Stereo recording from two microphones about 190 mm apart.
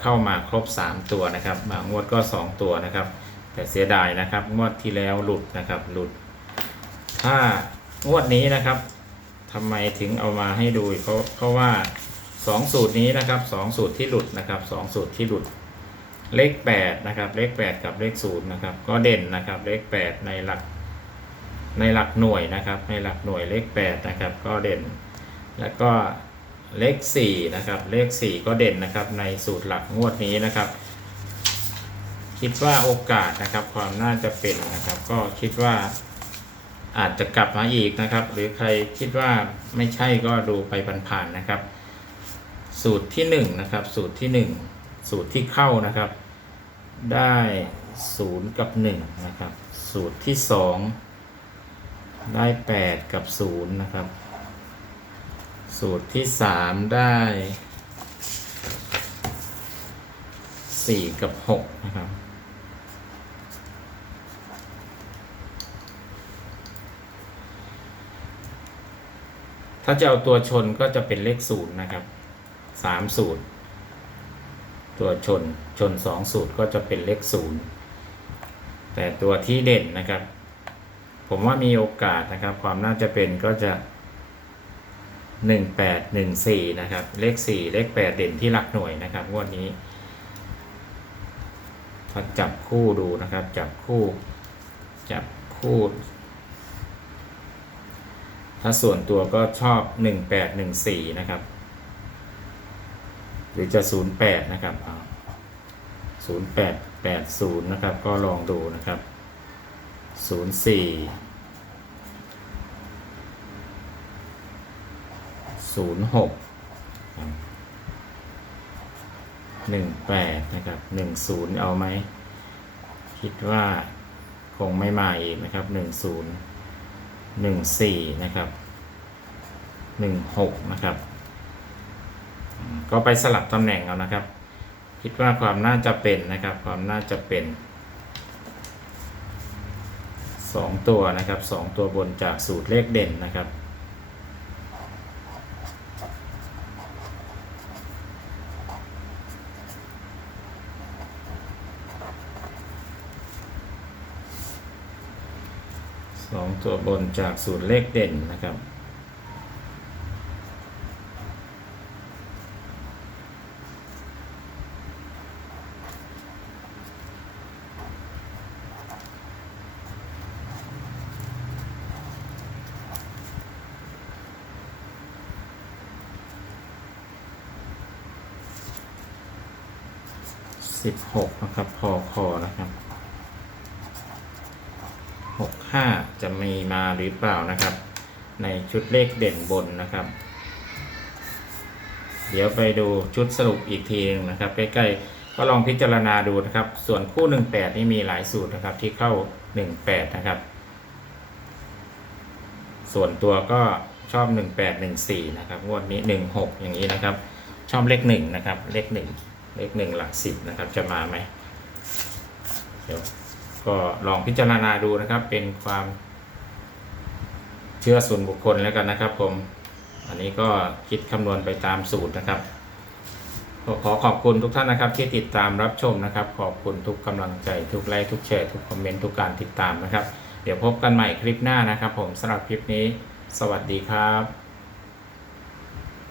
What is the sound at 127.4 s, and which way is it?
Speech, 15° left (ahead or behind).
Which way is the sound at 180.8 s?
15° left (ahead or behind).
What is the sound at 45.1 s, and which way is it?
Speech, 15° left (ahead or behind).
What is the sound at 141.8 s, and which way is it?
Speech, 15° left (ahead or behind).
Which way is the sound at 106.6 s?
15° left (ahead or behind).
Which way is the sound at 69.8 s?
10° left (ahead or behind).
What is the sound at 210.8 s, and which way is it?
Speech, 5° left (ahead or behind).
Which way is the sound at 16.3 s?
5° left (ahead or behind).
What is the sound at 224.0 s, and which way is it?
Speech, 5° left (ahead or behind).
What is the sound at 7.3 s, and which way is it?
Speech, 10° left (ahead or behind).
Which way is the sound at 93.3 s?
15° left (ahead or behind).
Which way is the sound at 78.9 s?
10° left (ahead or behind).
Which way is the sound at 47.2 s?
15° left (ahead or behind).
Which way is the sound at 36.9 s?
Centre (ahead or behind).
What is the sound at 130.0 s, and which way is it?
Speech, 15° left (ahead or behind).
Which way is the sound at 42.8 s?
Centre (ahead or behind).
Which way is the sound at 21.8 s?
5° left (ahead or behind).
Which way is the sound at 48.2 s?
20° left (ahead or behind).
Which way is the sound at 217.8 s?
10° left (ahead or behind).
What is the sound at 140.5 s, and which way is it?
Speech, 15° left (ahead or behind).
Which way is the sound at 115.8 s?
15° left (ahead or behind).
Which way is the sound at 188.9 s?
15° left (ahead or behind).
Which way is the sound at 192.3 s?
15° left (ahead or behind).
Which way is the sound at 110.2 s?
15° left (ahead or behind).